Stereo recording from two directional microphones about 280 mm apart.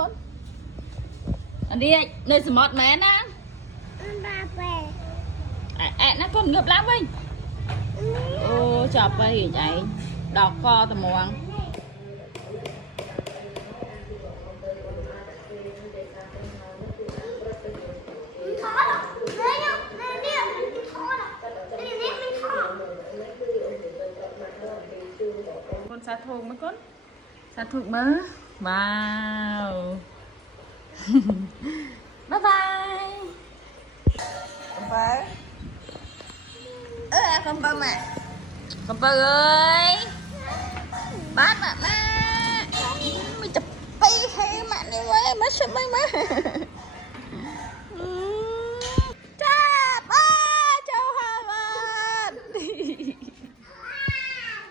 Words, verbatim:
anh đi nơi sầm mọt mẹ nè à nó còn ngập lắm vinh ô chọc vậy vậy đọt kho tầm muộn con sa thùng mấy con sa thùng mớ wow bye bye bye ơ à, con bơ mà con bơ ơi bát mà má mày chụp bay hay mà này quá má sợ mấy má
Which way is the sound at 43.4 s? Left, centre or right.
Centre.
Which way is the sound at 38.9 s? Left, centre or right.
Centre.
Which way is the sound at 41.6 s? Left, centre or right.
Centre.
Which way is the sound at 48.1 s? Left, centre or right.
Left.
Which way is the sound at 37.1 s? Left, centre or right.
Centre.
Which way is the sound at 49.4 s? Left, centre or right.
Centre.